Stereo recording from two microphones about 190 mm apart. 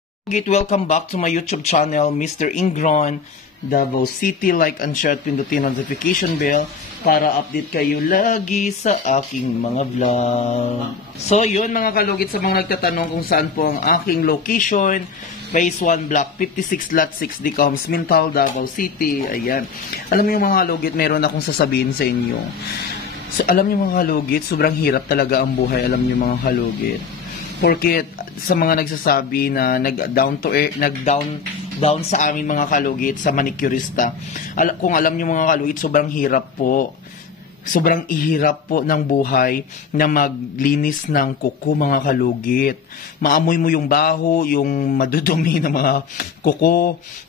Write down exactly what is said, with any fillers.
Welcome back to my YouTube channel, Mister Ingron, Davao City. Like and share at pindutin notification bell para update kayo lagi sa aking mga vlog. So yun mga kalugit, sa mga nagtatanong kung saan po ang aking location, Phase one Block fifty-six Lot six Decoms, Mintal, Davao City. Ayan. Alam niyo mga kalugit, meron akong sasabihin sa inyo. So, alam niyo mga kalugit, sobrang hirap talaga ang buhay. Alam niyo mga kalugit. Porket sa mga nagsasabi na nag-down to earth, nag-down down sa amin mga kalugit, sa manicurista. Al kung alam niyo mga kalugit, sobrang hirap po. Sobrang ihirap po ng buhay na maglinis ng kuko mga kalugit. Maamoy mo yung baho, yung madudumi ng mga kuko.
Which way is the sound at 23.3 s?
50° left (ahead or behind).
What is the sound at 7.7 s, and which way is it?
Speech, 45° left (ahead or behind).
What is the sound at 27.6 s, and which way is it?
Speech, 55° left (ahead or behind).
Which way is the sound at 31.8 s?
40° left (ahead or behind).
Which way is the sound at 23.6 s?
50° left (ahead or behind).